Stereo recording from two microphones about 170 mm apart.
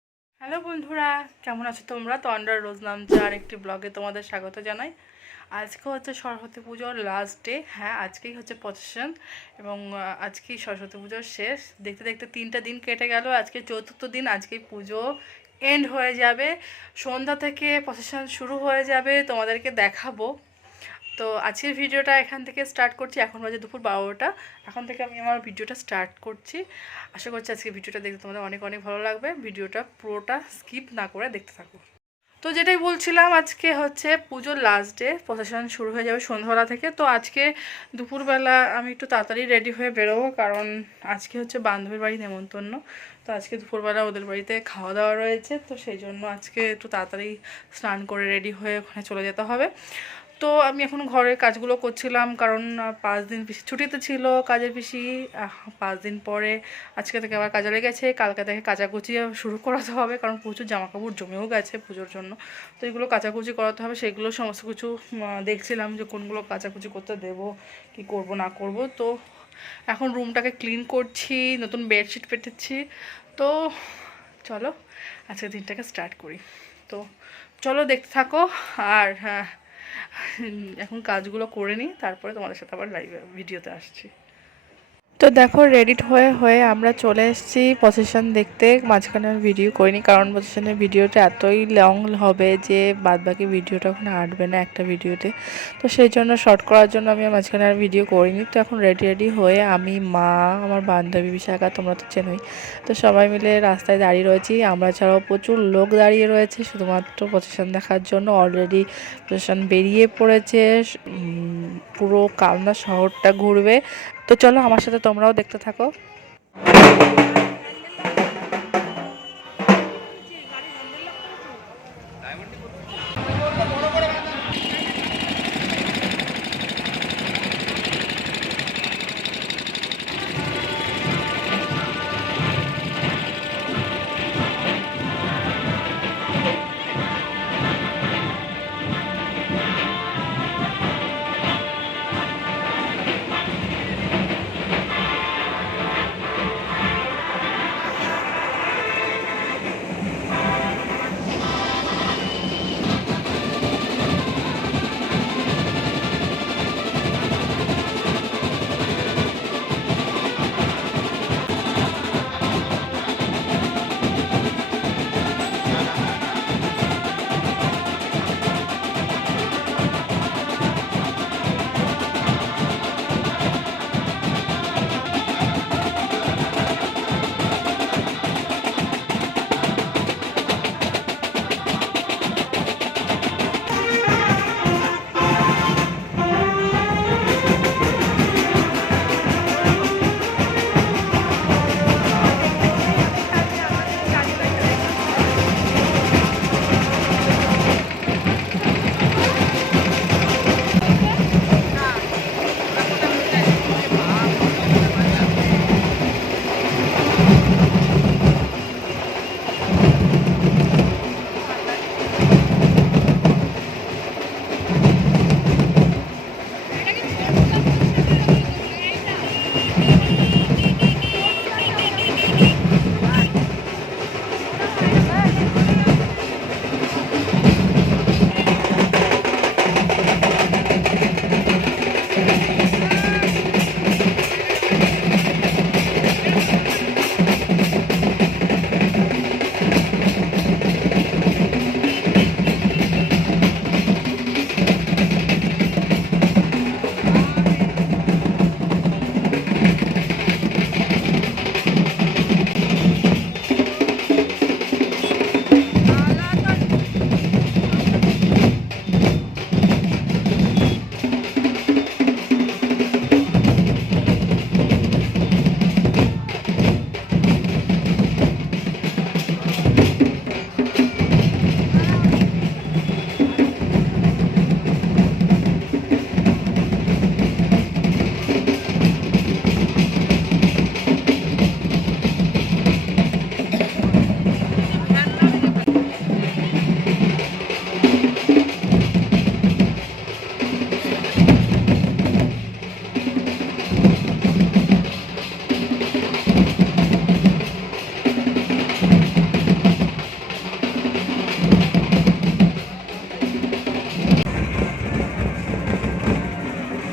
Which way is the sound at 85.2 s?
55° right (ahead or behind).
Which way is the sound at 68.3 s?
Centre (ahead or behind).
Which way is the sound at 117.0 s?
10° right (ahead or behind).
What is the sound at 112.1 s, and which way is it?
Speech, 50° right (ahead or behind).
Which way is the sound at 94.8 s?
55° right (ahead or behind).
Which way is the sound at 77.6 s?
Centre (ahead or behind).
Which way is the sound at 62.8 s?
15° right (ahead or behind).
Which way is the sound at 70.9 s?
Centre (ahead or behind).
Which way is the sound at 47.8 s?
5° left (ahead or behind).